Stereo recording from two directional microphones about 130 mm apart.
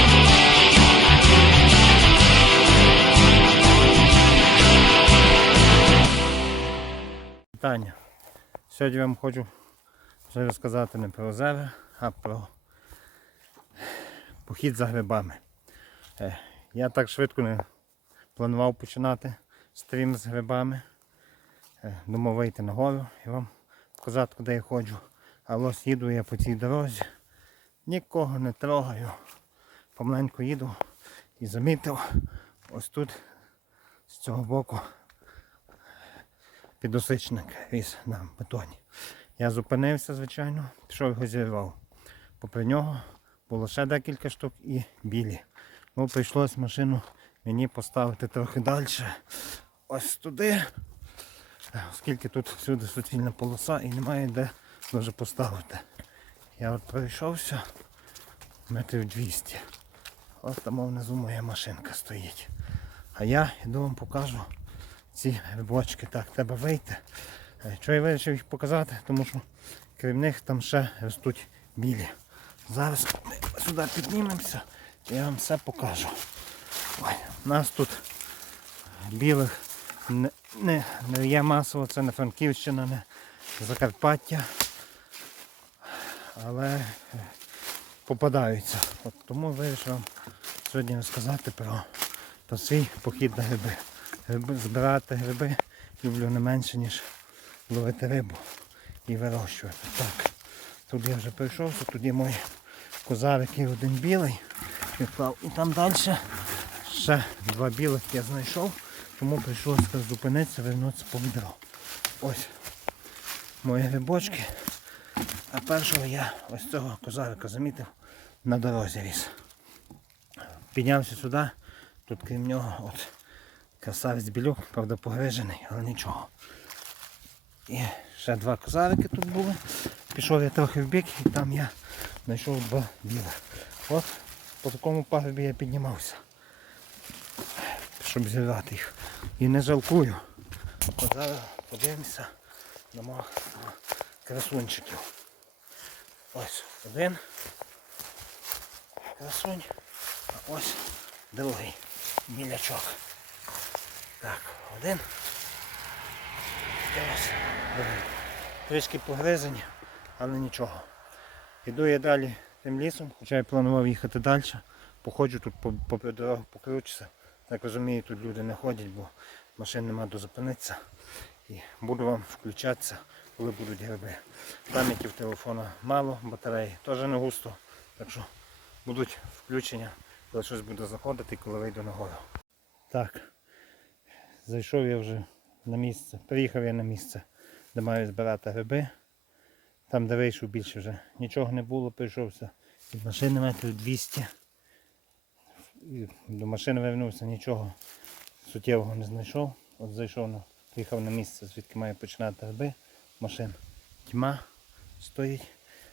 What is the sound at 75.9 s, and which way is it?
Speech, 25° right (ahead or behind).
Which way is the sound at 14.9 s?
25° right (ahead or behind).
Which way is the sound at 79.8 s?
40° right (ahead or behind).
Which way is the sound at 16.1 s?
20° right (ahead or behind).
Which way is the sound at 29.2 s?
5° right (ahead or behind).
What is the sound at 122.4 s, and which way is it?
Speech, 10° right (ahead or behind).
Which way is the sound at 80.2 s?
30° right (ahead or behind).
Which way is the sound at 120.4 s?
10° right (ahead or behind).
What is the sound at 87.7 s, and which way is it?
Speech, 25° right (ahead or behind).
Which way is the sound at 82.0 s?
35° right (ahead or behind).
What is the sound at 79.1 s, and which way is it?
Speech, 25° right (ahead or behind).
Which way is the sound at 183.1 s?
20° right (ahead or behind).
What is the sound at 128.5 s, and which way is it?
Speech, 15° right (ahead or behind).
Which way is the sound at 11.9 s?
25° right (ahead or behind).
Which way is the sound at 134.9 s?
15° right (ahead or behind).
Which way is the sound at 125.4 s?
15° right (ahead or behind).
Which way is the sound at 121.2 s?
15° right (ahead or behind).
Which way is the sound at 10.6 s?
25° right (ahead or behind).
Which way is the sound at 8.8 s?
15° right (ahead or behind).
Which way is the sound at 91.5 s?
20° right (ahead or behind).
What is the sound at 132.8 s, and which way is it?
Speech, 15° right (ahead or behind).